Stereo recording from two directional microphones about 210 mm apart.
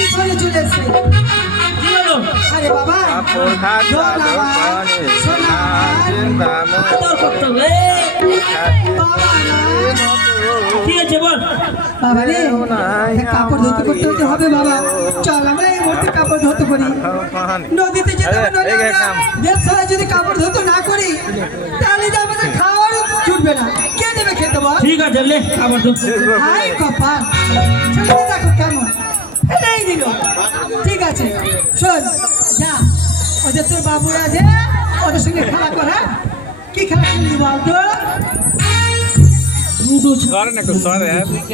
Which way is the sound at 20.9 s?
50° left (ahead or behind).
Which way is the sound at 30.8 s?
45° left (ahead or behind).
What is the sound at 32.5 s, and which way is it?
Music, 50° left (ahead or behind).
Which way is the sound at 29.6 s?
40° left (ahead or behind).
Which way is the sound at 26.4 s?
50° left (ahead or behind).